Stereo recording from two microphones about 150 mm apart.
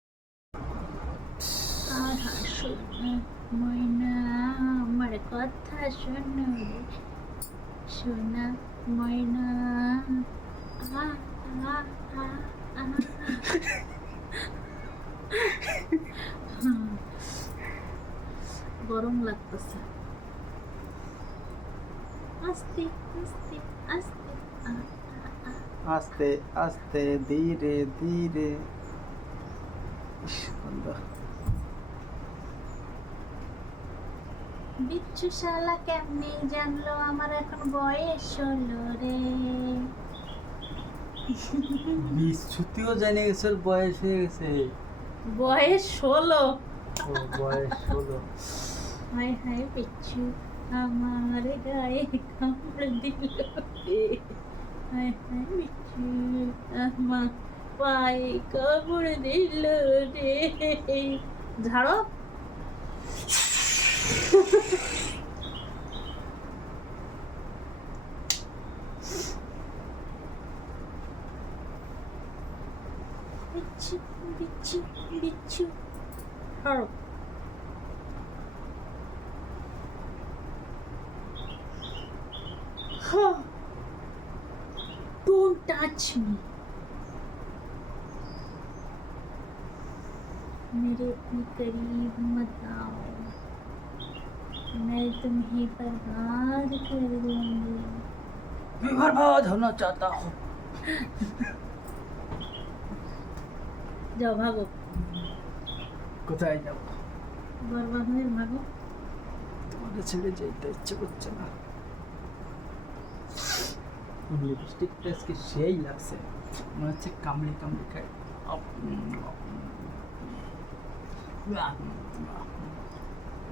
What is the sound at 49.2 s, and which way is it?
A woman's voice, 20° left (ahead or behind).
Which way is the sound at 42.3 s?
20° right (ahead or behind).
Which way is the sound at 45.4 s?
20° left (ahead or behind).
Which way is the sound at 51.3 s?
20° left (ahead or behind).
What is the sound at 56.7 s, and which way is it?
Speech, 15° left (ahead or behind).